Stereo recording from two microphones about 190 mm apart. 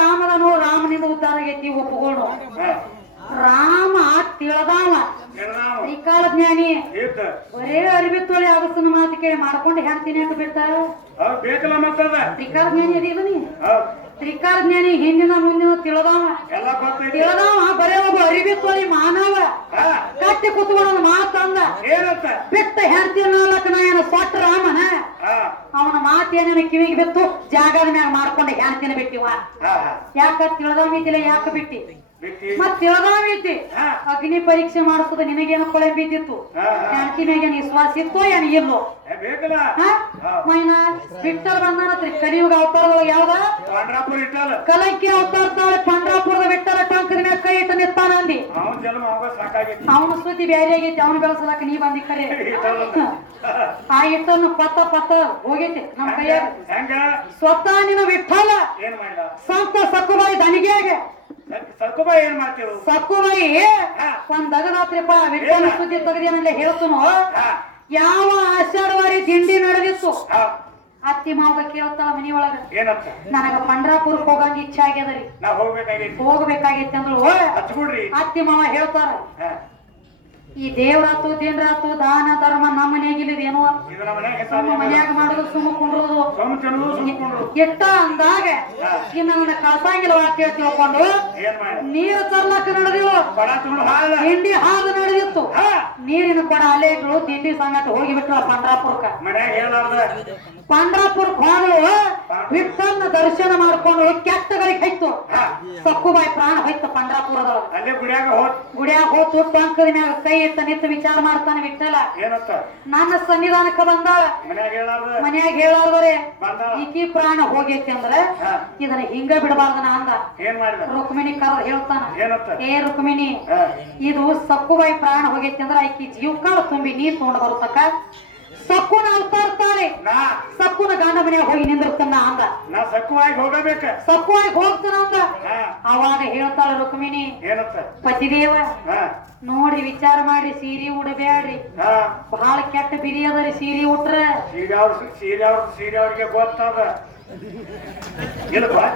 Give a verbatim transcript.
ರಾಮನೋ ರಾಮನಿಂದ ಉದ್ಧಾರ ಆಗೈತಿ ಒಪ್ಪಗೋಣ ರಾಮ ತಿಳದಾವ ಶ್ರೀಕಾಲ ಜ್ಞಾನಿ ಬರೇ ಅರಿವಿ ತೊಳೆ ಆಗಸನ ಮಾತು ಕೇಳಿ ಮಾಡ್ಕೊಂಡು ಹೆಣ್ತೀನಿ ಅಂತ ಬಿಟ್ಟ ಬೇಕಲ್ಲ ಮತ್ತದ ಶ್ರೀಕಾಲ ಜ್ಞಾನಿ ಅದಿಲ್ಲ ನೀ ತ್ರಿಕಾಲ ಜ್ಞಾನಿ ಹಿಂದಿನ ಮುಂದಿನ ತಿಳದಾವ ತಿಳದಾವ ಬರೇ ಒಬ್ಬ ಅರಿವಿ ತೊಳಿ ಮಾನವ ಕಟ್ಟಿ ಕುತ್ಕೊಂಡ ಮಾತಂದ ಬಿಟ್ಟ ಹೆಣ್ತಿ ನಾಲ್ಕನ ಏನ ಸೊಟ್ಟ ರಾಮನ ಅವನ ಮಾತೇನೇನ ಕಿವಿಗೆ ಬಿತ್ತು ಜಾಗದ ಮ್ಯಾಗ ಮಾಡ್ಕೊಂಡು ಹೆಣ್ತಿನ ಬಿಟ್ಟಿವ ಯಾಕ ತಿಳದಾವಿದ್ದಿಲ್ಲ ಯಾಕ ಬಿಟ್ಟಿ ಮತ್ ತಿಳದಾವೈತಿ ಅಗ್ನಿ ಪರೀಕ್ಷೆ ಮಾಡಿಸೋದು ನಿನಗೇನು ಕೊಳೆ ಬಿದ್ದಿತ್ತು ಹೆಣ್ತಿ ಮ್ಯಾಗೇನು ವಿಶ್ವಾಸ ಇತ್ತು ಏನ್ ಇಲ್ಲೋ ಮೈನ ಬಿಟ್ಟಲ್ ಬಂದಾನತ್ರಿ ಕಲಿಯುಗ ಅವತಾರದೊಳಗ ಯಾವ್ದ ಕಲಂಕಿ ಅವತಾರ ಪಂಡ್ರಾಪುರದ ಬಿಟ್ಟಲ ಟಂಕದ ಮ್ಯಾಗ ಕೈ ಇಟ್ಟ ನಿತ್ತಾನ ಅಂದಿ ಅವನ ಸುದ್ದಿ ಬ್ಯಾರೆ ಆಗೈತಿ ಅವನು ಬೆಳೆಸಲಾಕ ನೀ ಬಂದಿ ಕರೆ ಆ ಇಟ್ಟನ್ನು ಪತ್ತ ಪತ್ತ ಹೋಗೈತಿ ನಮ್ ಕೈಯಾಗ ಸ್ವತಃ ನೀನು ಬಿಟ್ಟಲ್ಲ ಸಂತ ಸಕ್ಕುಬಾಯಿ ದನಿಗೆಯಾಗ ಸಕ್ಕುಬಾಯಿ ಏನ್ ಮಾಡ್ತೀವಿ ಸಕ್ಕುಬಾಯಿ ಒಂದ್ ದಗದಾತ್ರಿಪ್ಪ ವಿಠಲ ಸುದ್ದಿ ತೆಗೆದೇನಲ್ಲ ಹೇಳ್ತನು ಯಾವ ಆಷಾಢವಾರಿ ದಿಂಡಿ ನಡೆದಿತ್ತು ಅತ್ತಿ ಮಾವ ಕೇಳ್ತಾಳ ಮನಿಯೊಳಗ ನನಗ ಪಂಡ್ರಾಪುರಕ್ಕೆ ಹೋಗಂಗ ಇಚ್ಛೆ ಆಗ್ಯದರಿ ಹೋಗ್ಬೇಕಾಗಿತ್ತು ಅಂದ್ರು ಅತ್ತಿ ಮಾವ ಹೇಳ್ತಾರ ಈ ದೇವ್ರಾತು ದಿನರಾತು ದಾನ ಧರ್ಮ ನಮ್ಮ ಮನೆಯಾಗಿಲ್ಲಿದೇನೋ ನಮ್ಮ ಮನ್ಯಾಗ ಮಾಡುದು ಸುಮ್ಮ ಕುಂಡ್ರುದು ಎಟ್ಟ ಅಂದಾಗ ಇನ್ನ ನನ್ನ ಕಳ್ಸಂಗಿಲ್ಲ ಕೇಳಿ ತಿಳ್ಕೊಂಡು ನೀರು ತರ್ಲಕ್ಕ ನಡೆದಿಳು ತಿಂಡಿ ಹಾದು ನಡೆದಿತ್ತು ನೀರಿನ ಕೊಡ ಅಲ್ಲೇ ಇಟ್ರು ತಿಂಡಿ ಸಂಗಟ ಹೋಗಿ ಬಿಟ್ರು ಪಂಡ್ರಾಪುರಕ್ಕ ಪಂಡ್ರಾಪುರಕ್ಕೆ ಹೋದ್ರು ವಿಠ್ಠಲನ ದರ್ಶನ ಮಾಡ್ಕೊಂಡು ಕೆಟ್ಟಗಳಿಗೆ ಹೋಯ್ತು ಸಕ್ಕುಬಾಯಿ ಪ್ರಾಣ ಹೋಯ್ತು ಪಂಡ್ರಾಪುರದೊಳಗ ಗುಡಿಯಾಗ ಹೋತು ಟಂಕದ ಮ್ಯಾಗ ಕೈ ಇಟ್ಟ ನಿಂತು ವಿಚಾರ ಮಾಡ್ತಾನೆ ವಿಠ್ಠಲ ನನ್ನ ಸನ್ನಿಧಾನಕ್ಕ ಬಂದಾಳ ಮನ್ಯಾಗ ಹೇಳಾರ್ದ್ರೆ ಈಕಿ ಪ್ರಾಣ ಹೋಗೈತಿ ಅಂದ್ರ ಇದನ್ನ ಹಿಂಗ ಬಿಡಬಾರ್ದನ ಅಂದ ರುಕ್ಮಿಣಿ ಕರ ಹೇಳ್ತಾನ ಏ ರುಕ್ಮಿಣಿ ಇದು ಸಕ್ಕುಬಾಯಿ ಪ್ರಾಣ ಹೋಗೈತಿ ಅಂದ್ರ ಈಕಿ ಜೀವಕಾಲ ತುಂಬಿ ನೀರ್ ತಗೊಂಡು ಬರುತ್ತಕ್ಕ ಸಕ್ಕುನ ಅವತಾರ್ತಾಳೆ ಸಕ್ಕುನ ಗಂಡ ಮನೆಯಾಗ ಹೋಗಿ ನಿಂದಿರ್ತಾನ ಅಂದ ಸಕ್ಕುವಾಗಿ ಹೋಗಬೇಕ ಸಕ್ಕುವಾಗಿ ಹೋಗ್ತಾನ ಅಂದ ಅವಾಗ ಹೇಳ್ತಾಳ ರುಕ್ಮಿಣಿ ಪತಿದೇವ ನೋಡಿ ವಿಚಾರ ಮಾಡಿ ಸೀರೆ ಉಡಬೇಡ್ರಿ ಬಹಳ ಕೆಟ್ಟ ಬಿರಿ ಅದರಿ ಸೀರೆ ಉಟ್ರ ಸೀರೆ ಅವ್ರ ಸೀರೆ ಅವ್ರಿಗೆ ಗೊತ್ತದ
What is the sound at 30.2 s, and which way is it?
A man's voice, 45° left (ahead or behind).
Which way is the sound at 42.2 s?
45° left (ahead or behind).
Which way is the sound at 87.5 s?
40° left (ahead or behind).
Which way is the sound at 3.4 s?
45° left (ahead or behind).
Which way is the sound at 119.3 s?
45° left (ahead or behind).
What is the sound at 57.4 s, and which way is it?
A child's voice, 45° left (ahead or behind).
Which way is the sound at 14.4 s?
45° left (ahead or behind).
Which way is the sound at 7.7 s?
40° left (ahead or behind).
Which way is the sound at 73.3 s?
45° left (ahead or behind).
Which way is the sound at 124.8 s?
45° left (ahead or behind).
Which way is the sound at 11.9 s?
45° left (ahead or behind).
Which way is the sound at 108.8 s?
45° left (ahead or behind).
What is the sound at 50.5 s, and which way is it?
A child's voice, 40° left (ahead or behind).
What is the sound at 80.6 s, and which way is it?
A man's voice, 45° left (ahead or behind).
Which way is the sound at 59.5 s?
40° left (ahead or behind).